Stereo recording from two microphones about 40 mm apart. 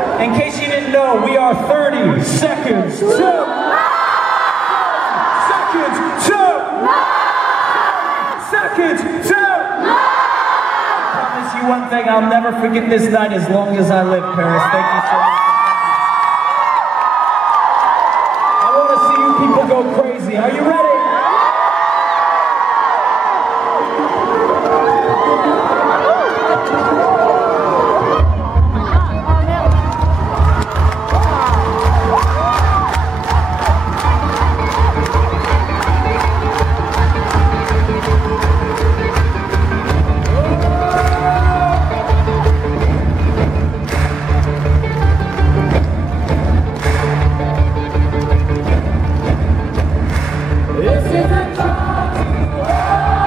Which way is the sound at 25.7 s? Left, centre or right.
Centre.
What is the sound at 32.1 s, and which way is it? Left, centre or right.
Music, centre.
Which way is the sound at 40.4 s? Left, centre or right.
Centre.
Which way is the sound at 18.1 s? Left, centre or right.
Centre.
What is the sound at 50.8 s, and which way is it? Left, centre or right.
Music, centre.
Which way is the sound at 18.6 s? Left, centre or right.
Centre.